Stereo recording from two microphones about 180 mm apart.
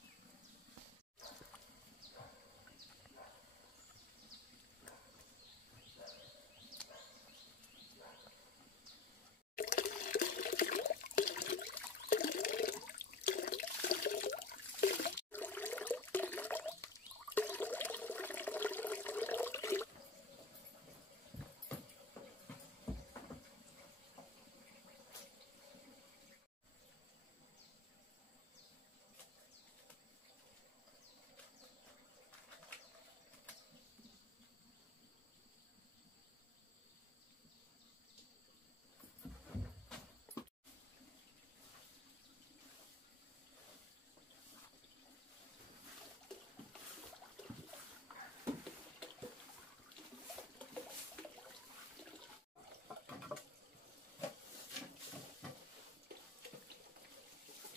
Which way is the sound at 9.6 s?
50° left (ahead or behind).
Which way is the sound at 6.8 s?
5° left (ahead or behind).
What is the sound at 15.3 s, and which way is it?
Toilet flush, 10° left (ahead or behind).